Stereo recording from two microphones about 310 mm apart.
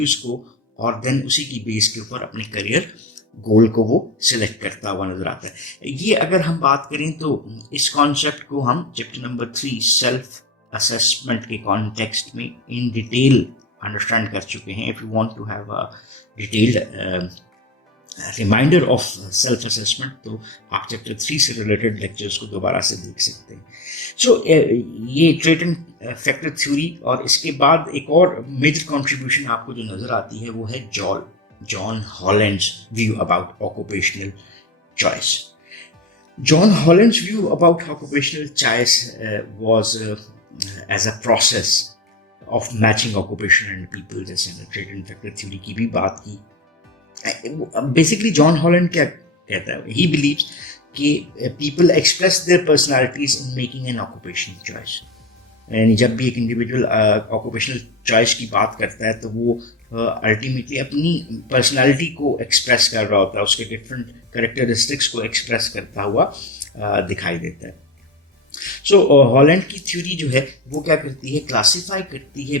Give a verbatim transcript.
उसको और देन उसी की बेस के ऊपर अपने करियर गोल को वो सिलेक्ट करता हुआ नजर आता है। ये अगर हम बात करें तो इस कॉन्सेप्ट को हम chapter number three self assessment के कॉन्टेक्स्ट में इन डिटेल अंडरस्टैंड कर चुके हैं। If you want to have a detailed reminder of self assessment तो आप चैप्टर थ्री से रिलेटेड लेक्चर्स को दोबारा से देख सकते हैं। सो so, ये ट्रेट एंड फैक्टर थ्योरी, और इसके बाद एक और मेजर कंट्रीब्यूशन आपको जो नजर आती है वो है जॉल John हॉलैंड्स view about occupational choice. John हॉलैंड्स view about occupational choice was as a process of matching occupation and people, जैसे ट्रेट एंड फैक्टर थ्योरी की भी बात की। बेसिकली जॉन हॉलैंड क्या कहता है, ही बिलीव्स कि people express their personalities in making an occupational choice. यानी जब भी एक इंडिविजुअल ऑक्यूपेशनल चॉइस की बात करता है तो वो अल्टीमेटली uh, अपनी पर्सनालिटी को एक्सप्रेस कर रहा होता है, उसके डिफरेंट कैरेक्टरिस्टिक्स को एक्सप्रेस करता हुआ uh, दिखाई देता है। सो so, हॉलैंड uh, की थ्योरी जो है वो क्या करती है, क्लासीफाई करती है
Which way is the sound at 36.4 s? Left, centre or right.
Left.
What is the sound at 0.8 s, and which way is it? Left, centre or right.
Speech, left.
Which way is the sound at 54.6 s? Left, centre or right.
Left.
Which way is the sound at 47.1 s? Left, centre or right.
Left.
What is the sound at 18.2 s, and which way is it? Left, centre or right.
Speech, left.